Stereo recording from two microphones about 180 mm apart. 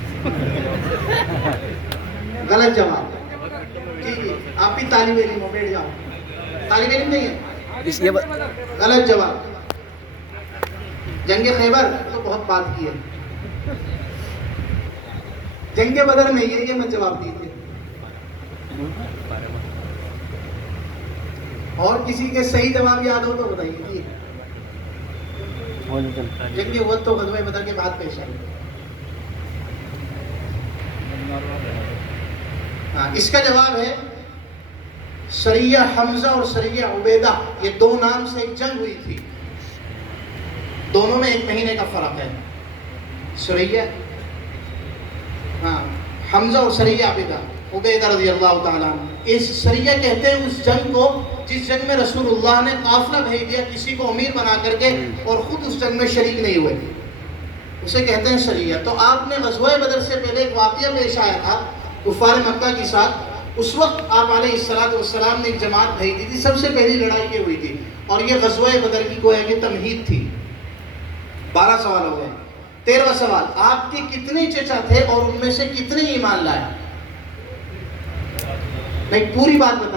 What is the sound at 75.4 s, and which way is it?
A woman's voice, 70° left (ahead or behind).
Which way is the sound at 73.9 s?
85° left.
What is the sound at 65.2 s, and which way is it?
A woman's voice, 65° left (ahead or behind).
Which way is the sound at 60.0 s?
65° left (ahead or behind).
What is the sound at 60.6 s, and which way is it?
Speech, 55° left (ahead or behind).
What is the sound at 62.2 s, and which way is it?
Speech, 40° left (ahead or behind).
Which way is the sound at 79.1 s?
80° left.